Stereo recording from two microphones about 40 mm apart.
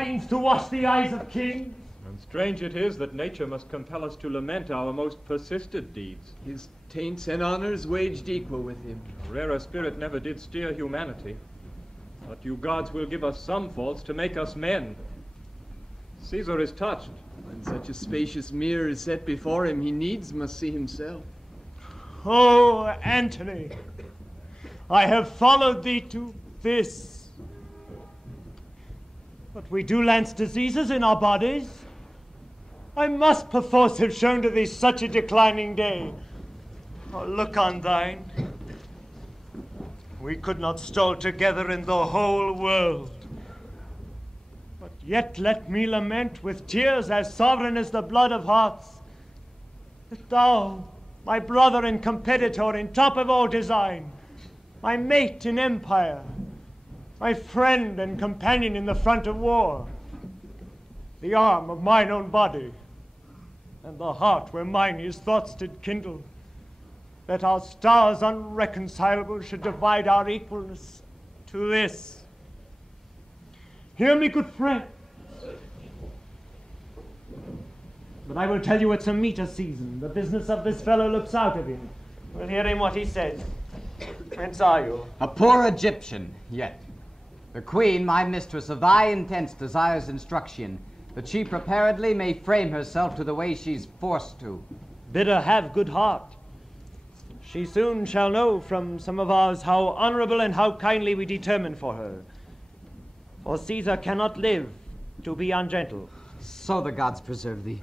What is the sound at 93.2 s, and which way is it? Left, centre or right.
A man's voice, centre.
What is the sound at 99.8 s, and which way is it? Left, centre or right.
A man's voice, left.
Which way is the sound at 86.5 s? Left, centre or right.
Centre.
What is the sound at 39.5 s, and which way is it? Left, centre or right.
Speech, centre.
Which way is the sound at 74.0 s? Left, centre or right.
Centre.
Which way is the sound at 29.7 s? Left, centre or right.
Centre.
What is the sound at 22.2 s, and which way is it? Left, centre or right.
A man's voice, centre.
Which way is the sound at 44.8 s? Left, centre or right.
Centre.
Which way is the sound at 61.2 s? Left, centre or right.
Centre.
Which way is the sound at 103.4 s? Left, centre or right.
Centre.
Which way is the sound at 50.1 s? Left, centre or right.
Centre.